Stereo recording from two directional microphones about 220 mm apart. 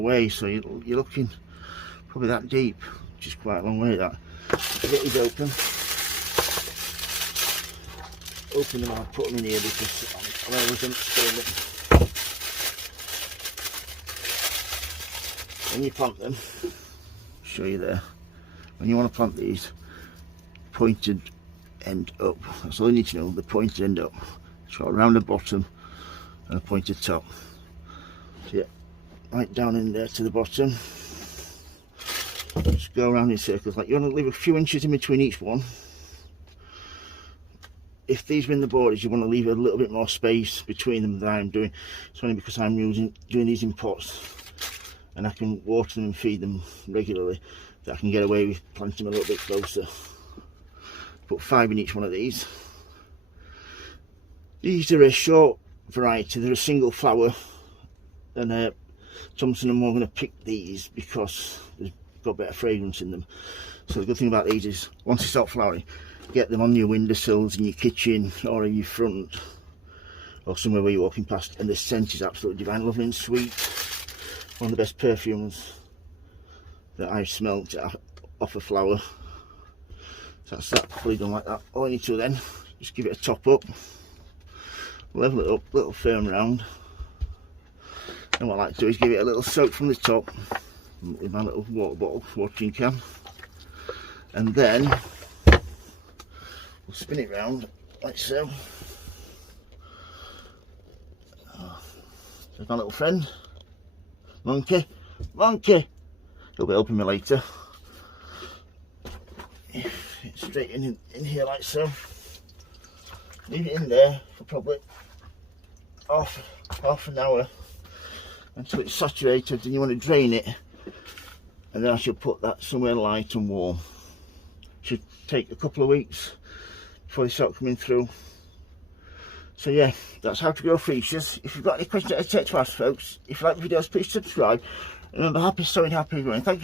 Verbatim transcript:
way, so you're looking probably that deep, which is quite a long way. That get it open. Open them, I'll put them in here because I always understand it. When you plant them, I'll show you there. When you want to plant these, pointed end up. That's all you need to know. The pointed end up. So around the bottom and a pointed top. So yeah, right down in there to the bottom. Just go around in circles. Like you want to leave a few inches in between each one. If these are in the borders, you want to leave a little bit more space between them than I'm doing. It's only because I'm using doing these in pots, and I can water them and feed them regularly, that I can get away with planting them a little bit closer. Put five in each one of these. These are a short variety. They're a single flower, and uh, Thompson and More going to pick these because they've got better fragrance in them. So the good thing about these is once they start flowering, get them on your windowsills in your kitchen or in your front or somewhere where you're walking past, and the scent is absolutely divine, lovely and sweet. One of the best perfumes that I've smelt off a flower. So that's that, fully done like that. All you need to then, just give it a top up, level it up, little firm round, and what I like to do is give it a little soak from the top with my little water bottle, watering can, and then we'll spin it round like so. There's my little friend, monkey, monkey. He'll be helping me later. It's straight in, in here like so. Leave it in there for probably half, half an hour until it's saturated. Then you want to drain it, and then I should put that somewhere light and warm. Should take a couple of weeks before they start coming through. So yeah, that's how to grow freesias. If you've got any questions, hesitate to ask, folks. If you like the videos, please subscribe. Remember, happy sowing, happy growing. Thank you.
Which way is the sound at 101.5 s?
15° left (ahead or behind).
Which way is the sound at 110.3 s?
50° left (ahead or behind).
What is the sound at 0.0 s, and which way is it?
Speech, 45° right (ahead or behind).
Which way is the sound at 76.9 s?
35° right (ahead or behind).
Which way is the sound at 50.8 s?
45° right (ahead or behind).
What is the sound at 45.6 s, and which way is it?
Speech, 35° right (ahead or behind).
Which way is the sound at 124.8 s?
45° left (ahead or behind).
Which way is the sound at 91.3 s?
50° right (ahead or behind).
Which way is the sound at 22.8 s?
50° right (ahead or behind).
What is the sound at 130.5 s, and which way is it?
Speech, 10° left (ahead or behind).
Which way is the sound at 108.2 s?
15° left (ahead or behind).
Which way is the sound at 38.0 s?
45° right (ahead or behind).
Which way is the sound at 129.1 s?
45° left (ahead or behind).